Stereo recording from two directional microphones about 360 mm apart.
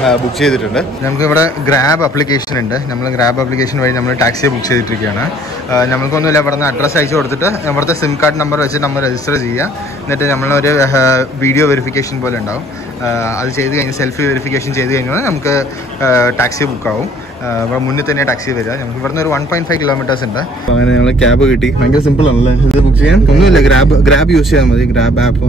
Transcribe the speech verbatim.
Book ചെയ്തിട്ടുണ്ട്. നമുക്കിവിടെ grab application ഉണ്ട്. നമ്മൾ ഗ്രാബ് ആപ്ലിക്കേഷൻ വഴി നമ്മൾ ടാക്സിയെ ബുക്ക് ചെയ്തിട്ടിരിക്കുകയാണ്. നമുക്കൊന്നുമില്ല, ഇവിടെ നിന്ന് അഡ്രസ്സ് അയച്ചു കൊടുത്തിട്ട് ഇവിടുത്തെ സിം കാർഡ് നമ്പർ വെച്ച് നമ്മൾ രജിസ്റ്റർ ചെയ്യുക. എന്നിട്ട് നമ്മളൊരു വീഡിയോ വെരിഫിക്കേഷൻ പോലെ ഉണ്ടാവും. അത് ചെയ്ത് കഴിഞ്ഞ് സെൽഫി വെരിഫിക്കേഷൻ ചെയ്ത് കഴിഞ്ഞാൽ നമുക്ക് ടാക്സി ബുക്കാവും. ഇവിടെ മുന്നിൽ തന്നെ ടാക്സി വരിക. നമുക്ക് ഇവിടുന്ന് ഒരു വൺ പോയിന്റ് ഫൈവ് കിലോമീറ്റേഴ്സ് ഉണ്ട്. അപ്പോൾ അങ്ങനെ ഞങ്ങൾ ക്യാബ് കിട്ടി. ഭയങ്കര സിമ്പിൾ ആണല്ലേ ഇത് ബുക്ക് ചെയ്യാൻ. ഒന്നുമില്ല, ഗ്രാബ് ഗ്രാബ് യൂസ് ചെയ്യാൻ മതി. Grab app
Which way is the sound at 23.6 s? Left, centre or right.
Left.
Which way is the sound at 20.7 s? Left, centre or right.
Left.